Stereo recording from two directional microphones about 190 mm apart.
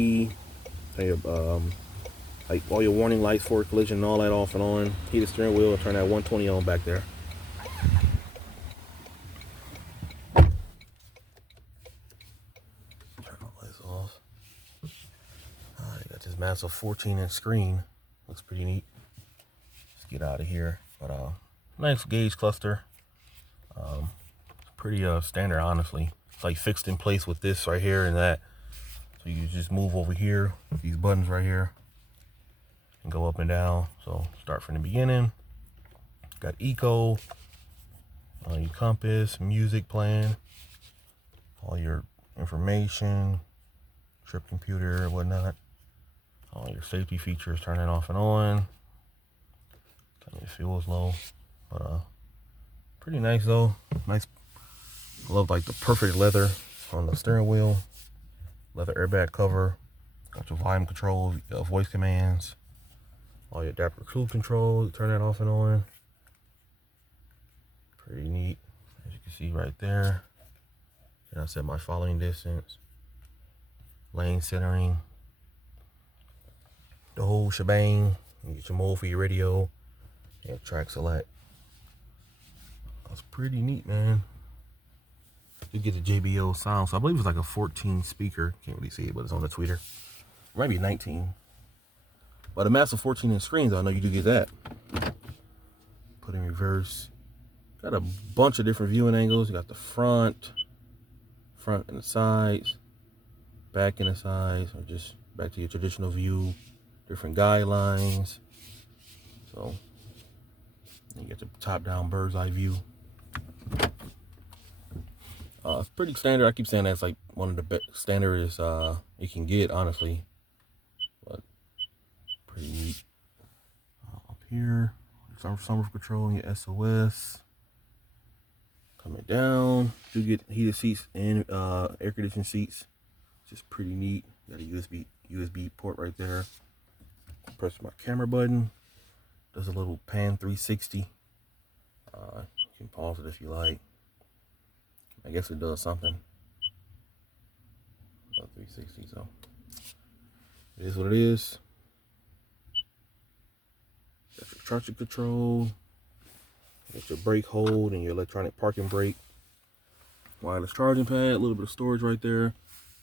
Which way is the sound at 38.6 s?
5° right (ahead or behind).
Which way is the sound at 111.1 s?
20° right (ahead or behind).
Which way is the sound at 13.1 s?
15° right (ahead or behind).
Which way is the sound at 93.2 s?
25° right (ahead or behind).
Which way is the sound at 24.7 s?
10° right (ahead or behind).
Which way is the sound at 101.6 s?
25° right (ahead or behind).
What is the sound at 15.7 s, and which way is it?
Speech, 15° right (ahead or behind).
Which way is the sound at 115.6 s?
30° right (ahead or behind).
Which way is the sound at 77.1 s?
15° right (ahead or behind).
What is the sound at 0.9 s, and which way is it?
Speech, 10° left (ahead or behind).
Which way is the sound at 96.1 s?
20° right (ahead or behind).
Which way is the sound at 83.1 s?
15° right (ahead or behind).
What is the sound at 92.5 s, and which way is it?
Speech, 20° right (ahead or behind).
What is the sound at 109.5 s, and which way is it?
Speech, 15° right (ahead or behind).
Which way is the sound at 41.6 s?
15° right (ahead or behind).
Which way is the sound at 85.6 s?
30° right (ahead or behind).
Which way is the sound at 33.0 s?
10° right (ahead or behind).